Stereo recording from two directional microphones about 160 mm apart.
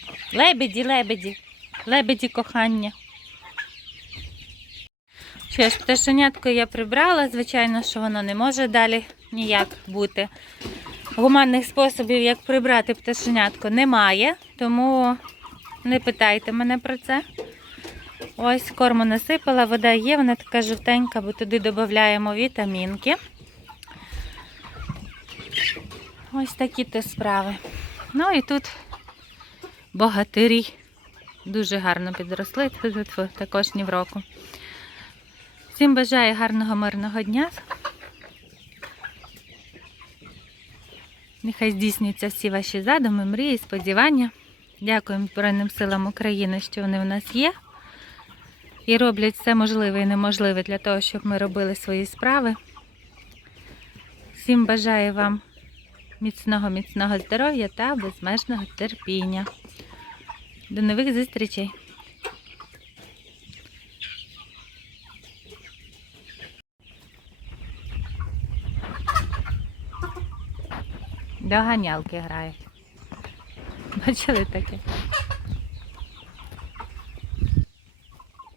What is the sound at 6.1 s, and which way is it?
Speech, centre (ahead or behind).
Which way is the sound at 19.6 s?
10° right (ahead or behind).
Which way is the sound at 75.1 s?
35° left (ahead or behind).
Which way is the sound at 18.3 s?
Centre (ahead or behind).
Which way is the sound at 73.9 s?
30° left (ahead or behind).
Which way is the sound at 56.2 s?
15° left (ahead or behind).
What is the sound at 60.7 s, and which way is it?
Speech, 10° left (ahead or behind).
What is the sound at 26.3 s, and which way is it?
Speech, centre (ahead or behind).